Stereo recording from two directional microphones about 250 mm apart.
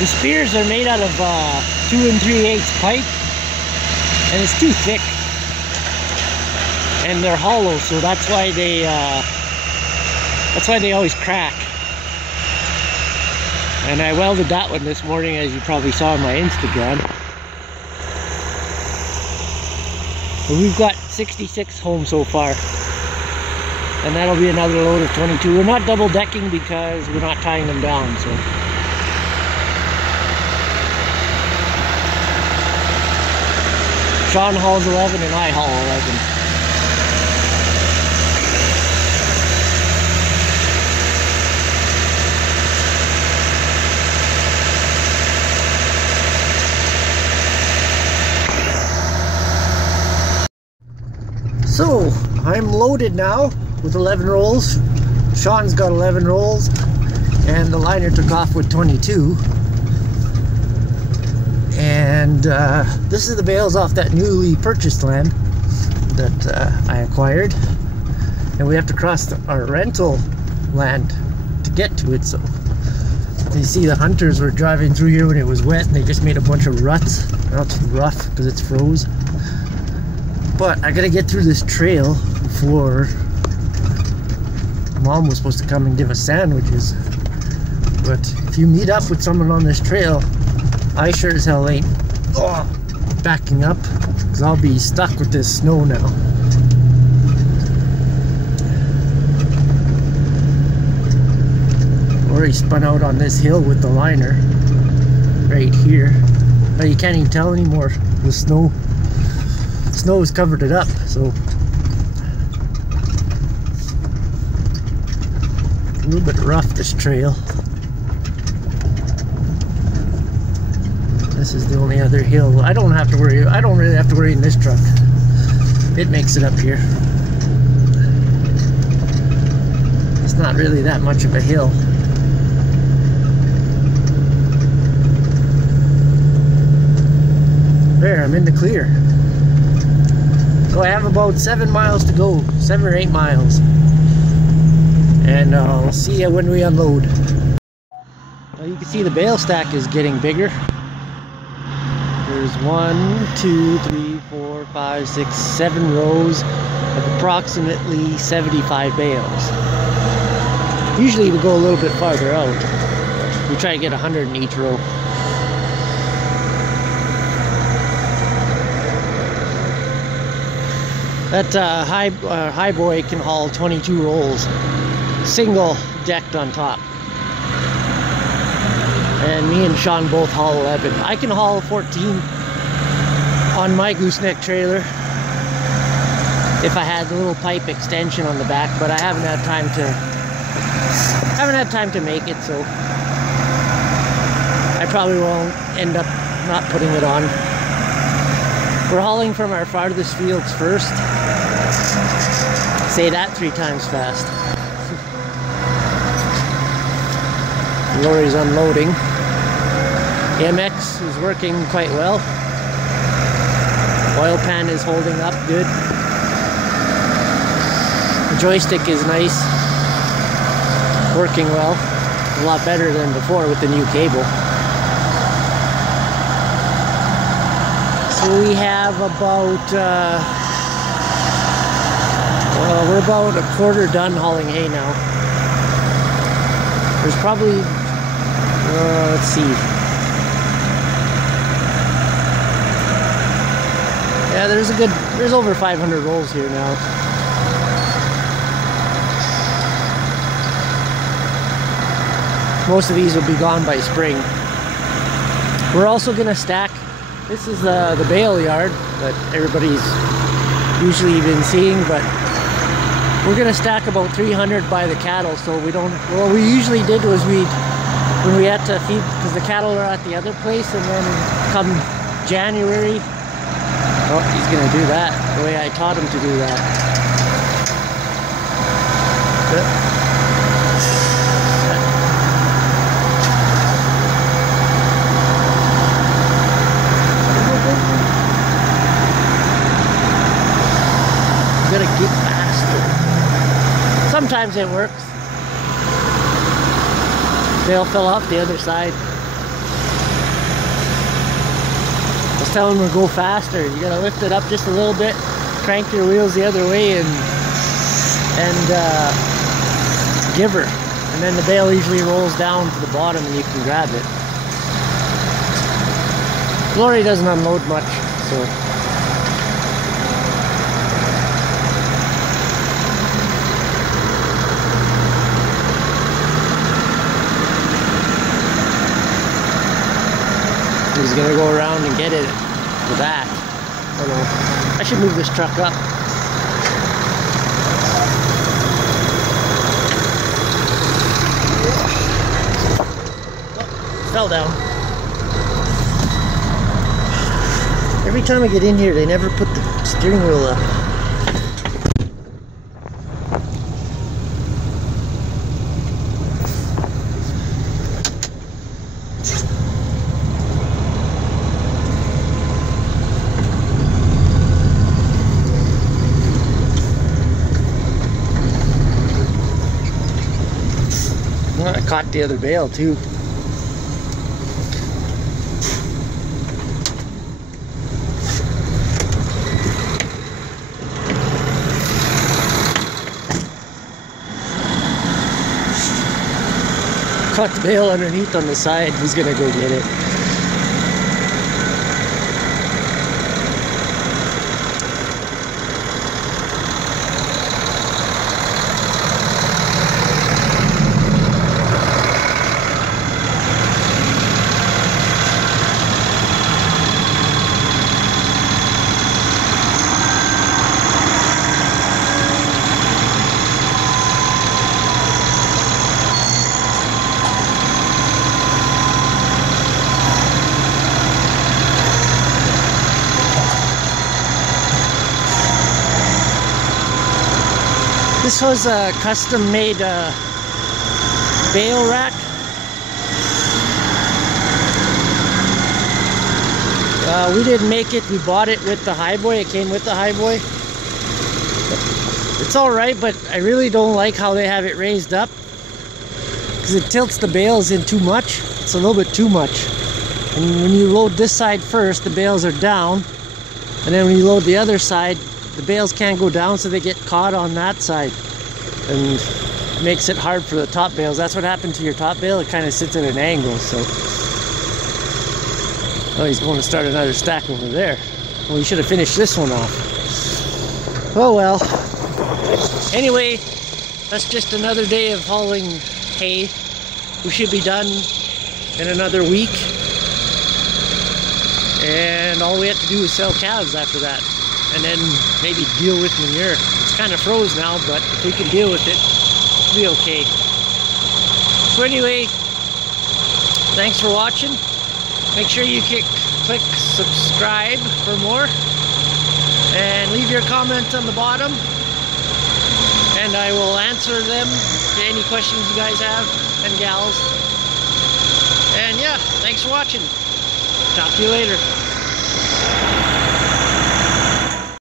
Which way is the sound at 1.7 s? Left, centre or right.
Centre.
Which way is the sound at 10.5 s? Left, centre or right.
Centre.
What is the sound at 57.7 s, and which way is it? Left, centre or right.
Speech, centre.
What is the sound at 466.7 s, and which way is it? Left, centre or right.
Speech, right.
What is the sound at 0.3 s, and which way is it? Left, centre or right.
Speech, centre.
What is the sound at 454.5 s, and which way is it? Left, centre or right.
Speech, centre.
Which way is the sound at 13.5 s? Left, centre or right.
Centre.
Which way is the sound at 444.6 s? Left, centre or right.
Centre.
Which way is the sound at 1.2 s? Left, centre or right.
Centre.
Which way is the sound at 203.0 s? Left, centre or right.
Centre.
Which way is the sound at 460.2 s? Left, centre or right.
Right.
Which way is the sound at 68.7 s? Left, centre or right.
Right.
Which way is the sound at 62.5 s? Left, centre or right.
Right.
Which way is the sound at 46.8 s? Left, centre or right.
Right.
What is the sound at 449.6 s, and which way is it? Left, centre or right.
Vehicle, right.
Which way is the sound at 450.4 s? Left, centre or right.
Right.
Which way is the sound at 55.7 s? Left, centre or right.
Right.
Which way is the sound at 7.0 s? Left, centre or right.
Centre.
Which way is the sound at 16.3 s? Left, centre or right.
Centre.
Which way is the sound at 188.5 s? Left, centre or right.
Centre.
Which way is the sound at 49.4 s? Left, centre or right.
Right.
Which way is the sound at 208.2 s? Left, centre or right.
Centre.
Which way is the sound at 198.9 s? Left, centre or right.
Right.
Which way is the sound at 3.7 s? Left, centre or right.
Centre.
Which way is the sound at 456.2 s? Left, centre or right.
Right.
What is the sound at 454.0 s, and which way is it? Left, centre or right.
Speech, right.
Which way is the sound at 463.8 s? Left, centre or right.
Right.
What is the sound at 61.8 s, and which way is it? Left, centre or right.
Vehicle, centre.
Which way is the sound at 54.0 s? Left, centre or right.
Right.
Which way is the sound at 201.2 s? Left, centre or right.
Right.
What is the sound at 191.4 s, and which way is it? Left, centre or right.
Speech, centre.